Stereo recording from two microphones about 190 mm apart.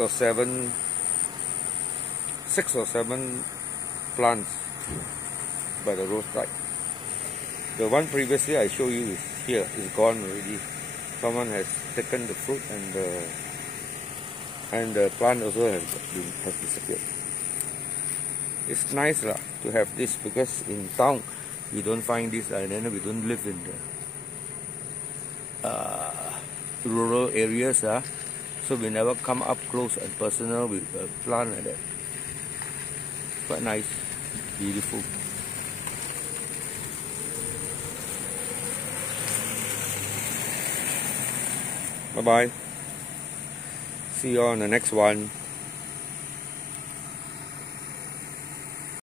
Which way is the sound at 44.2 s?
Centre (ahead or behind).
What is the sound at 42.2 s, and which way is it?
Speech, centre (ahead or behind).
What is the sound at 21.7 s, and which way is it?
Speech, centre (ahead or behind).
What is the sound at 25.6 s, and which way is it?
Speech, centre (ahead or behind).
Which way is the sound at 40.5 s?
60° right (ahead or behind).